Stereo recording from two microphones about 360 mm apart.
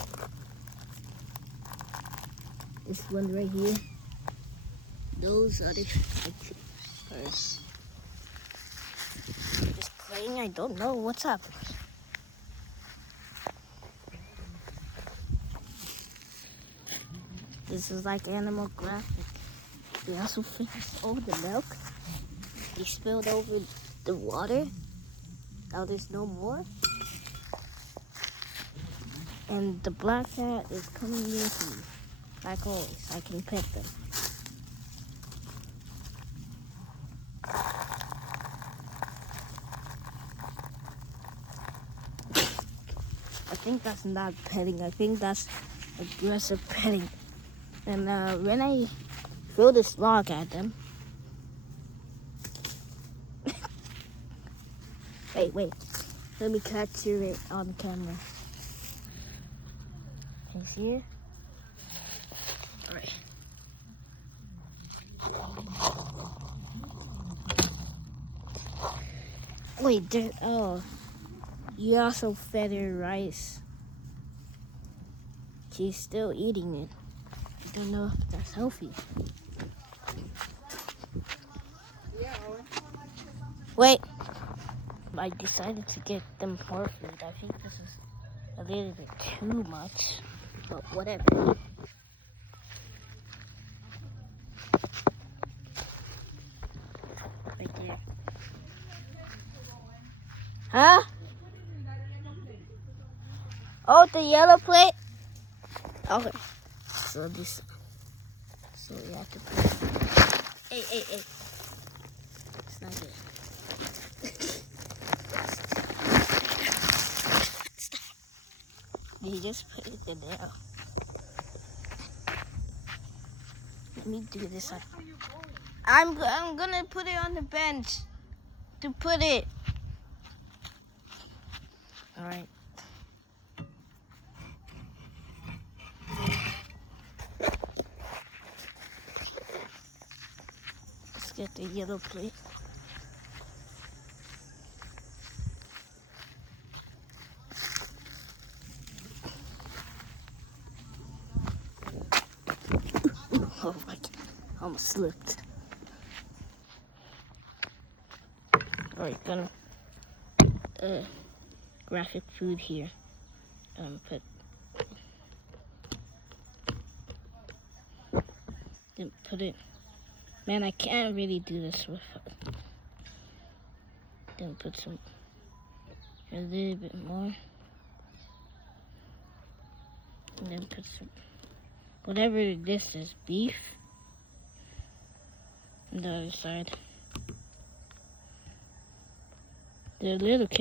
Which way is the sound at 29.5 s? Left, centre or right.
Centre.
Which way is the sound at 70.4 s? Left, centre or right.
Centre.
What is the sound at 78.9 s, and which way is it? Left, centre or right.
Speech, centre.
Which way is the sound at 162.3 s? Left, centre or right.
Centre.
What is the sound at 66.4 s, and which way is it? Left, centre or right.
Clip-clop, centre.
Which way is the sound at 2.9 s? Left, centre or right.
Centre.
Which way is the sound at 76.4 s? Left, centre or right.
Centre.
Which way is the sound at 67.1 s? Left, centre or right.
Centre.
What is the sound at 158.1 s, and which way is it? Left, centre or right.
Rowboat, centre.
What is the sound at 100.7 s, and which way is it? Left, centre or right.
Speech, centre.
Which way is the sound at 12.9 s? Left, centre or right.
Centre.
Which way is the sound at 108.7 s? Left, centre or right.
Centre.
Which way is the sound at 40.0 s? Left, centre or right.
Left.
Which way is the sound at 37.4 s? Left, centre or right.
Left.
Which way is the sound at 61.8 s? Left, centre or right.
Centre.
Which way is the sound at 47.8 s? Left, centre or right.
Centre.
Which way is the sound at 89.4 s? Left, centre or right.
Centre.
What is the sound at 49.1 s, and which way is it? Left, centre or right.
Speech, centre.